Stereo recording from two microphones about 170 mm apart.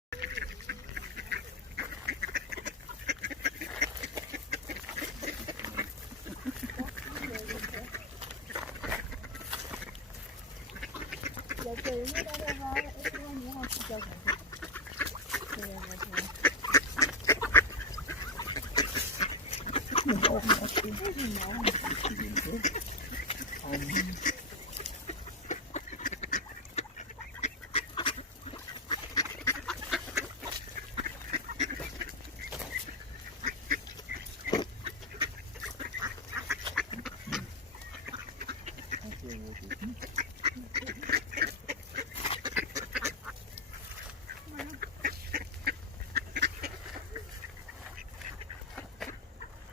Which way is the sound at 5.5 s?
20° right (ahead or behind).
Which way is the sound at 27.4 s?
35° left (ahead or behind).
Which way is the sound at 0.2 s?
70° right (ahead or behind).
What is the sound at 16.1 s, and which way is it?
Duck, 10° left (ahead or behind).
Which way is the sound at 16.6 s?
20° left (ahead or behind).